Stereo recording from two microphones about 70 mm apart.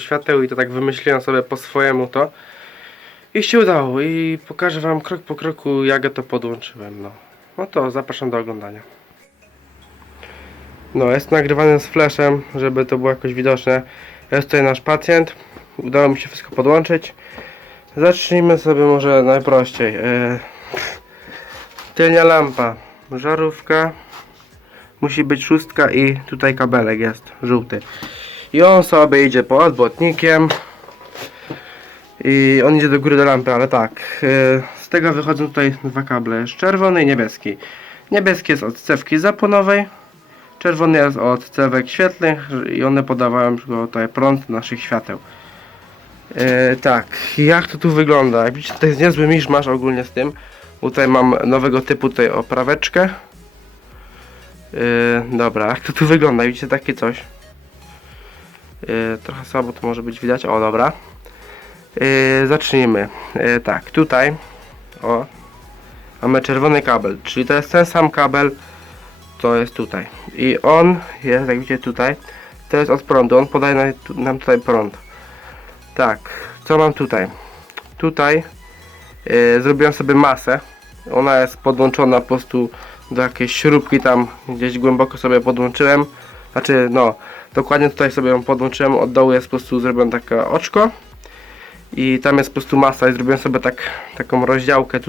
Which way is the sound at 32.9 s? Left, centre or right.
Right.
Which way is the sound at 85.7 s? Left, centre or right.
Right.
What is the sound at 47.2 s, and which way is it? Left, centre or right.
Speech, right.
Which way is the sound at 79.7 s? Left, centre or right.
Centre.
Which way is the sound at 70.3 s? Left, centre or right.
Right.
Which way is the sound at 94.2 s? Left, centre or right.
Centre.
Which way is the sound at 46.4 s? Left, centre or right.
Right.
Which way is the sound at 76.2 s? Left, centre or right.
Right.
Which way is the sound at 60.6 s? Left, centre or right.
Right.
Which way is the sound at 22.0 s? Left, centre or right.
Right.